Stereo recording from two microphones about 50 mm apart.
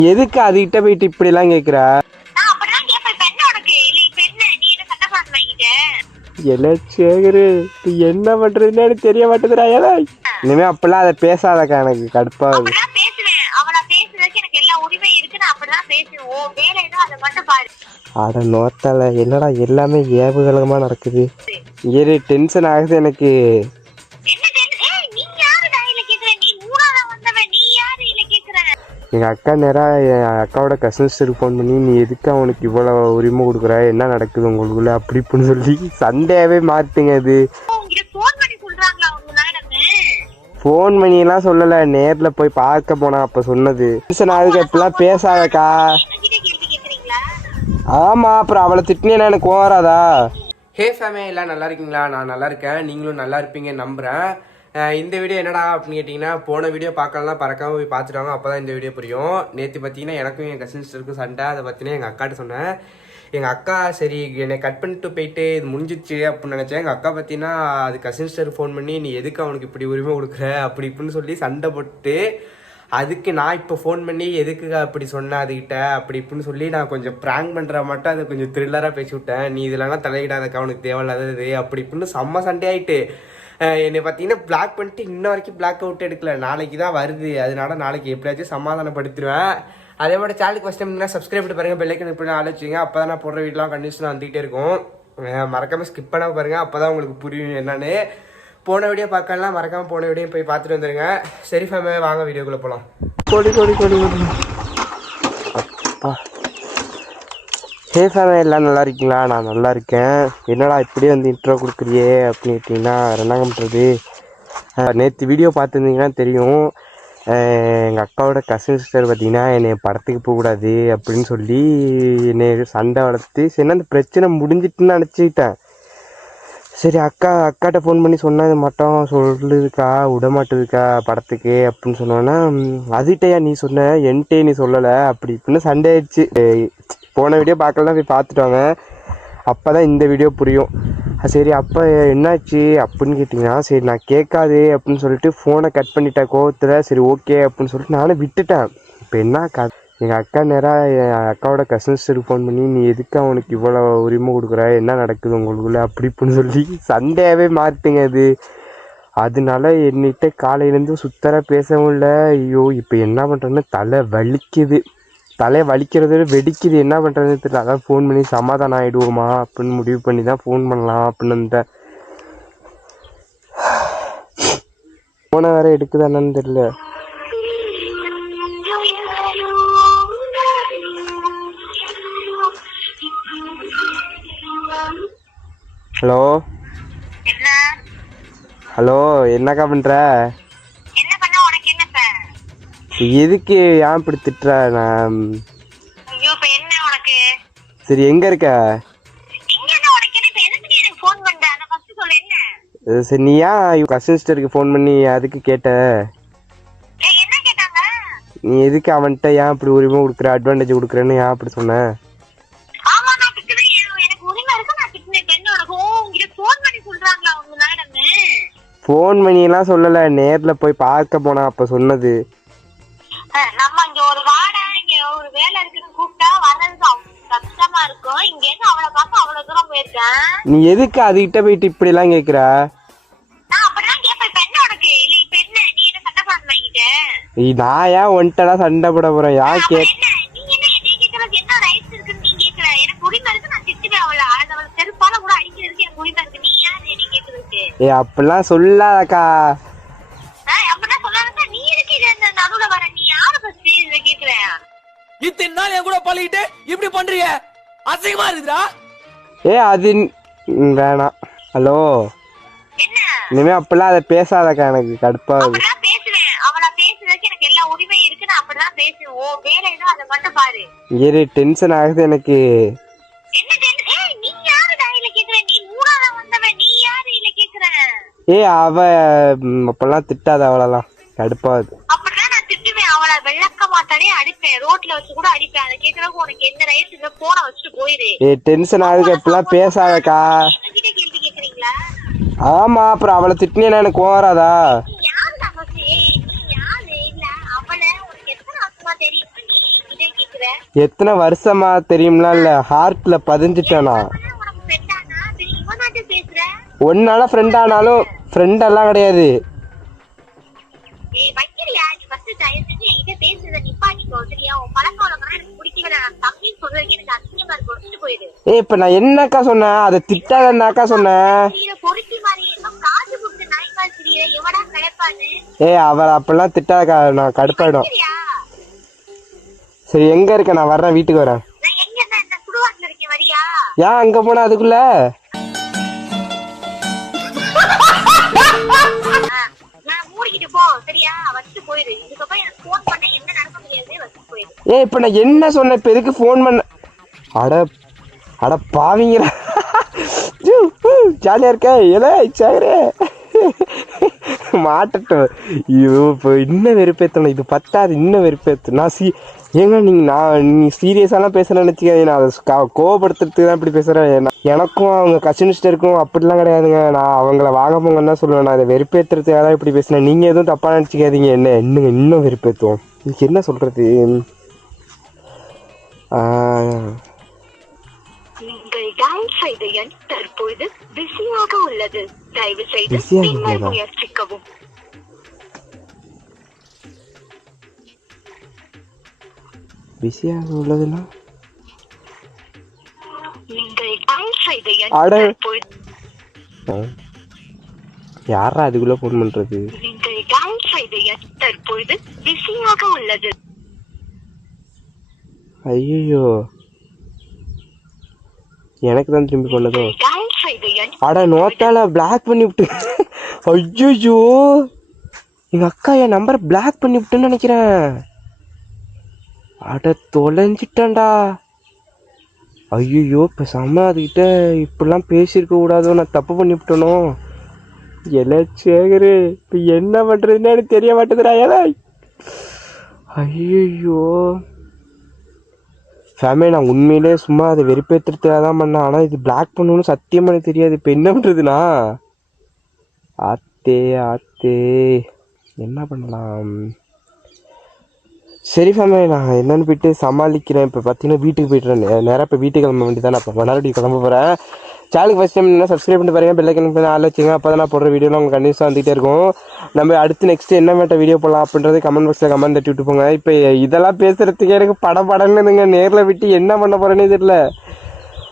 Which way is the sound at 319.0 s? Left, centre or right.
Right.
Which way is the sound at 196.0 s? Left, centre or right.
Centre.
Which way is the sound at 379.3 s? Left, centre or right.
Right.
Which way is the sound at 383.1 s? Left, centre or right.
Right.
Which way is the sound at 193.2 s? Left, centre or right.
Right.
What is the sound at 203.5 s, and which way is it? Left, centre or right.
Speech, centre.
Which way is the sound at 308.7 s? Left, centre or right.
Centre.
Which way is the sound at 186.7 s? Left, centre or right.
Centre.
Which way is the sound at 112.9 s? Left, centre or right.
Centre.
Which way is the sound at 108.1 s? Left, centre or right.
Centre.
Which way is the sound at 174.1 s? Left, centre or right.
Centre.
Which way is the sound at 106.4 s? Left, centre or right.
Right.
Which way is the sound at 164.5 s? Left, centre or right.
Right.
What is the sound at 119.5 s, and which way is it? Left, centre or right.
Speech, right.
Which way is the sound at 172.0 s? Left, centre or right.
Right.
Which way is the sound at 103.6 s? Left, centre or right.
Centre.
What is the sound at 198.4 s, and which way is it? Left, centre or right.
Speech, centre.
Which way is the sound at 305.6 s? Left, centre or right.
Right.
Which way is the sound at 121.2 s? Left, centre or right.
Right.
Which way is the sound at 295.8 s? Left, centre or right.
Right.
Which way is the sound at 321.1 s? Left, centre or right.
Right.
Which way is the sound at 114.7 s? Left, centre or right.
Centre.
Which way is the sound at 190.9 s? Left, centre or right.
Centre.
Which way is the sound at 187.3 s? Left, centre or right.
Centre.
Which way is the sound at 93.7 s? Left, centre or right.
Right.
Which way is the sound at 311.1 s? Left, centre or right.
Right.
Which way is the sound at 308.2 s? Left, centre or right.
Centre.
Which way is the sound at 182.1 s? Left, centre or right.
Right.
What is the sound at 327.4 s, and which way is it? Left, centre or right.
A man's voice, right.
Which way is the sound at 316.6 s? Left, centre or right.
Right.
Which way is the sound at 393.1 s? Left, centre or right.
Centre.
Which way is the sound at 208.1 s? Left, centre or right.
Centre.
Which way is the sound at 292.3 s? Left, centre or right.
Centre.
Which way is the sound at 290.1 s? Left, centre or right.
Right.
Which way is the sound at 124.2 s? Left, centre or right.
Right.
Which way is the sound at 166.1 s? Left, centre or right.
Right.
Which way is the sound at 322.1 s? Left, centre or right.
Right.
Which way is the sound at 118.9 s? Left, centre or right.
Right.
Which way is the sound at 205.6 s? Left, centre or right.
Right.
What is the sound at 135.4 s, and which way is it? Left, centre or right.
Speech, centre.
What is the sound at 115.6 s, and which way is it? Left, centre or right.
Speech, right.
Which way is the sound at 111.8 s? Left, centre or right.
Right.